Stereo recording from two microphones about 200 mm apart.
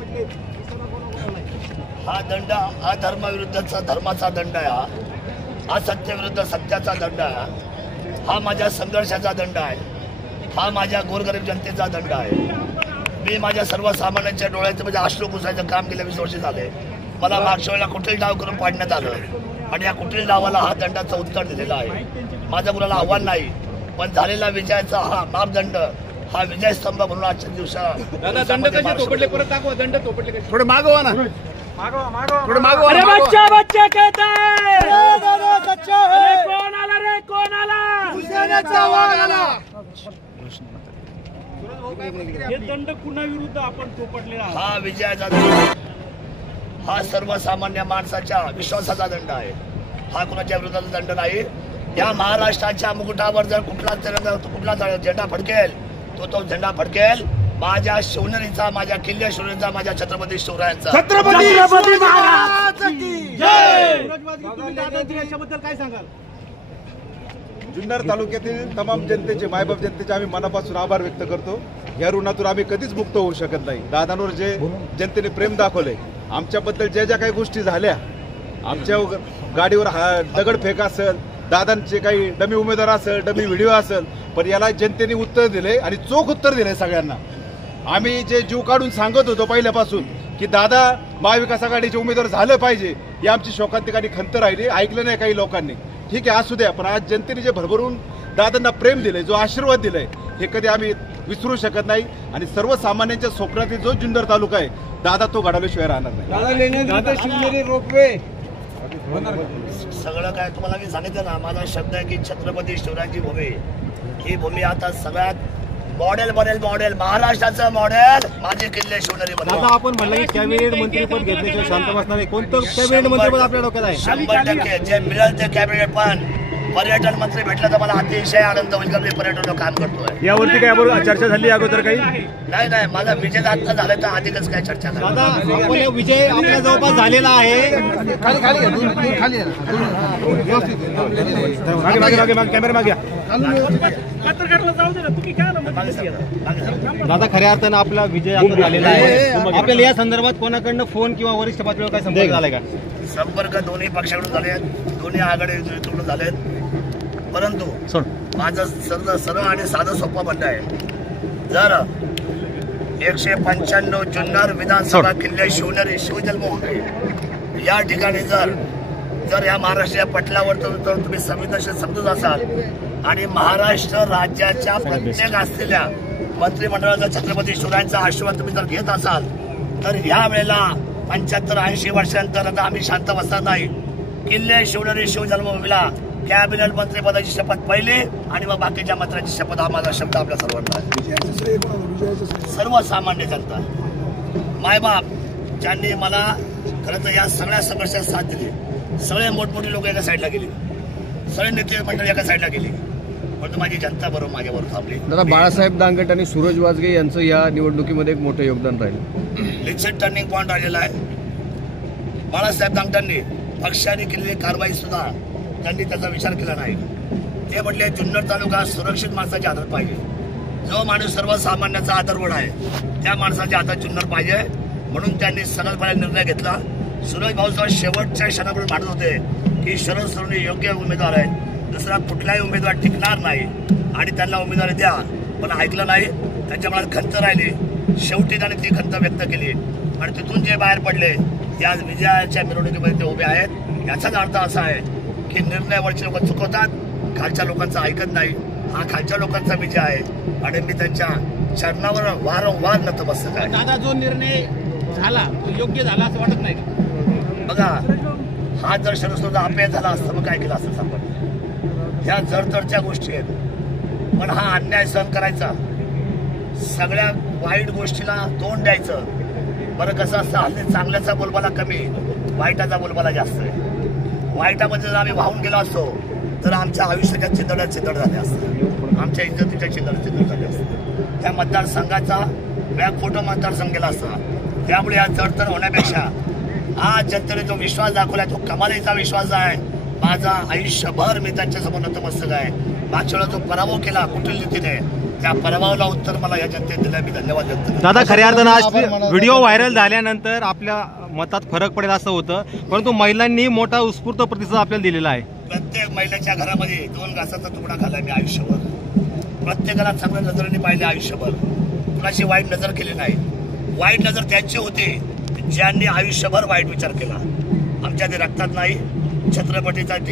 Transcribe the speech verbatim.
हा दंड हा धर्माविरुद्धचा धर्माचा दंड आहे, हा सत्तेविरुद्ध सत्याचा दंड आहे, हा माझ्या संघर्षाचा दंड आहे, हा माझ्या गोरगरीब जनतेचा दंड आहे। मी माझ्या सर्वसामान्यांच्या डोळ्यात म्हणजे अश्रू पुसायचं काम गेल्या वीस वर्ष झाले। मला मागच्या वेळेला कुठेही डाव करून पाडण्यात आलं आणि या कुठेही डावाला हा दंडाचं उत्तर दिलेलं आहे। माझं कुणाला आव्हान नाही, पण झालेला विजयाचा हा मापदंड हा विजय स्तंभ म्हणून आजच्या दिवसाला दंड कसे तोपडले परत दाखवा, दंड तोपडले कसे थोडं मागवा ना, मागवा मागवा थोडं मागवा। अरे बच्चा बच्चा कहता है अरे दादा सच्चा है, कौन आला रे कौन आला, हुसेनचा वाघ आला। हे दंड कुणाविरुद्ध आपण तोपडलेला हा विजयाचा दंड, हा सर्वसामान्य माणसाच्या विश्वासाचा दंड आहे, हा कुणाच्या विरोधाचा दंड नाही। या महाराष्ट्राच्या मुकुटावर जर कुठला कुठला झेंडा फडकेल तो तो झेंडा फडकेल माझ्या शिवनेरीचा, माझ्या किल्ले शिवनेरीचा, माझ्या छत्रपती शिवरायांचा। छत्रपती महाराज की जय। याच्याबद्दल काय सांगाल? जुन्नर तालुक्यातील तमाम जनतेचे, मायबाप जनतेचे आम्ही मनापासून आभार व्यक्त करतो। या ऋणातून आम्ही कधीच मुक्त होऊ शकत नाही। दादांवर जे जनतेने प्रेम दाखवले, आमच्याबद्दल ज्या ज्या काही गोष्टी झाल्या, आमच्या गाडीवर दगडफेक असेल, दादांचे काही डमी उमेदवार असेल, डमी व्हिडिओ असेल, पण याला जनतेने उत्तर दिले आणि चोख उत्तर दिले सगळ्यांना। आम्ही जे जीव काढून सांगत होतो पहिल्यापासून की दादा महाविकास आघाडीचे उमेदवार झालं पाहिजे, ही आमची शोकांतिकाने खंत राहिली, ऐकलं नाही काही लोकांनी। ठीक आहे असू द्या, पण आज जनतेने जे भरभरून दादांना प्रेम दिले, जो आशीर्वाद दिलाय, हे कधी आम्ही विसरू शकत नाही। आणि सर्वसामान्यांच्या स्वप्नातील जो जुन्नर तालुका आहे दादा तो घडवल्याशिवाय राहणार नाही। शिवनेरी रोपवे सगळं काय तुम्हाला मी सांगितलं ना, माझा शब्द आहे की छत्रपती शिवरायांची भूमी, ही भूमी आता सगळ्यात मॉडेल बनेल, मॉडेल महाराष्ट्राचं मॉडेल माझे किल्ले शिवनेरी बनेल। आपण म्हणलं की कॅबिनेट मंत्रीपद घेतल्याशिवाय शांत बसणार नाही, कोणतं कॅबिनेट मंत्रीपद आपल्या डोक्यात आहे? शंभर टक्के जे मिळेल ते कॅबिनेट, पण पर्यटन मंत्री भेटलं तर मला अतिशय आनंद होईल, कारण मी पर्यटनावर काम करतोय। यावरती काय बरोबर चर्चा झाली अगोदर काही? नाही नाही, माझा विजय आता झाला तर अधिकच काय चर्चा झाली। विजय आपल्या जवळपास झालेला आहे। खाली खाली खाली मागे मागे मागे मागे कॅमेरा मागे दादा, खऱ्या अर्थानं आपला विजय आता झालेला आहे। आपल्याला या संदर्भात कोणाकडनं फोन किंवा वरिष्ठ पातळीवर काय संपर्क झालाय का? संपर्क दोन्ही पक्षाकडून झाले आहेत, दोन्ही आघाडीकडून झालेत, परंतु माझं सरळ सरळ आणि साधं सोपं म्हणणं आहे जर एकशे पंच्याण्णव जुन्नर विधानसभा किल्ले शिवनेरी शिवजन्म होते या ठिकाणी जर जर या महाराष्ट्र पटलावर तर तुम्ही संवेदनशील समजत असाल आणि महाराष्ट्र राज्याच्या प्रत्येक असलेल्या मंत्रिमंडळाचा छत्रपती शिवरायांचा आशीर्वाद तुम्ही जर घेत असाल तर ह्या वेळेला पंच्याहत्तर ऐंशी वर्षांतर आता आम्ही शांत बसणार नाही। किल्ले शिवनेरी शिवजन्मभूमीला कॅबिनेट मंत्रिपदाची शपथ पहिली आणि मग बाकीच्या मंत्र्यांची शपथ हा माझा शब्द आपल्या सर्वांना आहे। सर्वसामान्य जनता मायबाप ज्यांनी मला खरं तर या सगळ्या संघर्षात साथ दिली, सगळे मोठमोठे लोक एका साईडला गेले, सगळे नेते मंडळी एका साईडला गेली, पण माझी जनता बरोबर माझ्याबरोबर थांबली। दादा बाळासाहेब दांगट आणि सूरज वाजगे यांचं या निवडणुकीमध्ये एक मोठं योगदान राहिलं, लिक्सेट टर्निंग पॉईंट राहिलेला आहे। बाळासाहेब दांगटांनी पक्षाने केलेली कारवाई सुद्धा त्यांनी त्याचा विचार केला नाही। ते म्हटले जुन्नर तालुका सुरक्षित माणसाच्या हातात पाहिजे, जो माणूस सर्वसामान्याचा आदरवड आहे त्या माणसाच्या हातात जुन्नर पाहिजे, म्हणून त्यांनी सरळपणे निर्णय घेतला। सूरज भाऊसाहेब शेवटच्या क्षणापर्यंत मानत होते की शरद सोनवणे योग्य उमेदवार आहे, दुसरा कुठलाही उमेदवार टिकणार नाही आणि त्यांना उमेदवारी द्या, पण ऐकलं नाही। त्यांच्या मनात खंत राहिली, शेवटी त्यांनी ती खंत व्यक्त केली आणि तिथून जे बाहेर पडले ते आज विजयाच्या मिरवणुकीमध्ये ते उभे आहेत। याचाच अर्थ असा आहे की निर्णयावरचे लोक चुकवतात, खालच्या लोकांचं ऐकत नाही, हा खालच्या लोकांचा विजय आहे आणि मी त्यांच्या चरणावर वारंवार नतमस्तक आहे। दादा जो निर्णय झाला तो योग्य झाला असं वाटत नाही बघा, हा जर शरद अपयश झाला असतं मग काय केलं असतं आपण, ह्या जडतडच्या गोष्टी आहेत, पण हा अन्याय सहन करायचा, सगळ्या वाईट गोष्टीला तोंड द्यायचं। बरं कसं असतं हल्ली चांगल्याचा बोलबाला कमी, वाईटाचा बोलबाला जास्त आहे। वाईटामध्ये जर आम्ही वाहून गेलो असतो तर आमच्या आयुष्याच्या चिंतड्यात चिंतड झाले असते, आमच्या इज्जतीच्या चिंतड्यात चिंतड झाले असते, त्या मतदारसंघाचा बॅक फोटो मतदारसंघ गेला असता। त्यामुळे या जडतर होण्यापेक्षा आज जनतेने जो विश्वास दाखवलाय तो कमालीचा विश्वास आहे। माझा आयुष्यभर मी त्यांच्यासमोर नतमस्तक आहे। मागच्या वेळेला जो पराभव केला कुटील नीतीने, त्या पराभवाला उत्तर मला या जनतेने दिलं, मी धन्यवाद व्यक्त करतो। दादा खऱ्या अर्थानं आज व्हिडिओ व्हायरल झाल्यानंतर आपल्या मतात फरक पडेल असं होतं, परंतु महिलांनी मोठा उत्स्फूर्त प्रतिसाद आपल्याला दिलेला आहे। प्रत्येक महिलेच्या घरामध्ये दोन घासाचा तुकडा खाल्लाय मी आयुष्यभर, प्रत्येकाला चांगल्या नजरेने पाहिले आयुष्यभर, कुणाची वाईट नजर केली नाही। वाईट नजर त्यांची होती ज्यांनी आयुष्यभर वाईट विचार केला, आमच्या ते रक्तात नाही। छत्रपतीचा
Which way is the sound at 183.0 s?
Centre (ahead or behind).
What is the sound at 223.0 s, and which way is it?
Speech, 5° left (ahead or behind).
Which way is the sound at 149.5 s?
25° left (ahead or behind).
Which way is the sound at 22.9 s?
Centre (ahead or behind).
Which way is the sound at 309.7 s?
5° left (ahead or behind).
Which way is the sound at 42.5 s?
40° right (ahead or behind).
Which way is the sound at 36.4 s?
10° right (ahead or behind).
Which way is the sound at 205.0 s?
55° right (ahead or behind).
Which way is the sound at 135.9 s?
40° left (ahead or behind).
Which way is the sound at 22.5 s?
Centre (ahead or behind).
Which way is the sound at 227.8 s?
5° left (ahead or behind).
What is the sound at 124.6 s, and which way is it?
A man's voice, centre (ahead or behind).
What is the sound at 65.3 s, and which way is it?
Speech, 45° right (ahead or behind).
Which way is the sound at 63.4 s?
30° left (ahead or behind).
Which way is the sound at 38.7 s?
50° left (ahead or behind).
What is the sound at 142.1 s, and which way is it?
Speech, 20° left (ahead or behind).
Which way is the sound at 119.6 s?
25° left (ahead or behind).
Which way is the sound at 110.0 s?
5° right (ahead or behind).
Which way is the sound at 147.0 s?
25° left (ahead or behind).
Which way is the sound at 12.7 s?
40° left (ahead or behind).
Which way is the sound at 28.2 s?
20° right (ahead or behind).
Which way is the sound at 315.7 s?
5° left (ahead or behind).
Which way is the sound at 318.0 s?
5° left (ahead or behind).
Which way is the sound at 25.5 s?
25° left (ahead or behind).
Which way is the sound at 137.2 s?
35° left (ahead or behind).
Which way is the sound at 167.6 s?
Centre (ahead or behind).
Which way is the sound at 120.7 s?
40° right (ahead or behind).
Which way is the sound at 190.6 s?
25° right (ahead or behind).